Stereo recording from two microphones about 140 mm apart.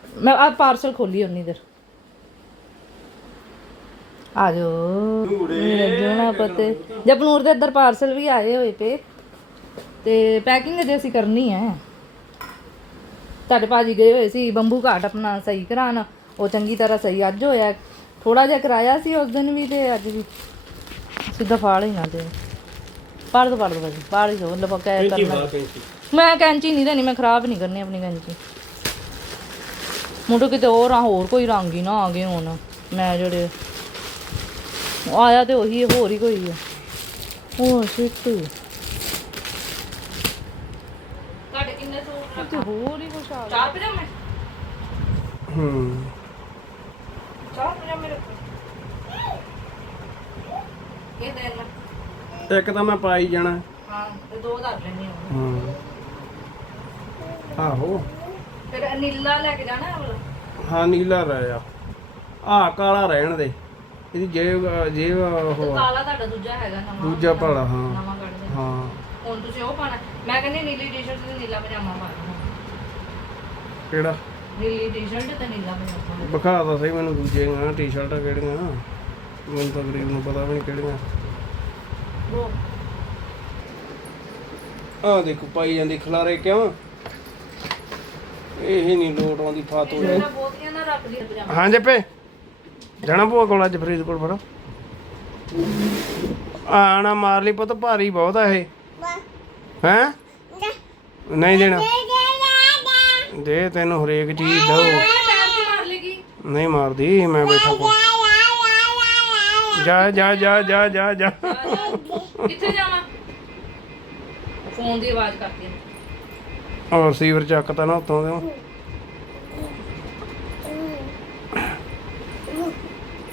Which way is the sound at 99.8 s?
40° left (ahead or behind).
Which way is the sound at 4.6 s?
10° left (ahead or behind).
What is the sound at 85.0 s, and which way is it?
Speech, 50° right (ahead or behind).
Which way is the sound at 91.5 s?
30° left (ahead or behind).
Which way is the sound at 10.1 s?
50° left (ahead or behind).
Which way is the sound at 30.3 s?
Centre (ahead or behind).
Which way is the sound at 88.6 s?
40° right (ahead or behind).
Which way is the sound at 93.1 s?
30° left (ahead or behind).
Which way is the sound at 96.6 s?
35° left (ahead or behind).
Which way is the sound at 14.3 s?
20° left (ahead or behind).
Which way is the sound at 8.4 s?
20° left (ahead or behind).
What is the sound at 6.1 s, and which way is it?
A woman's voice, 30° left (ahead or behind).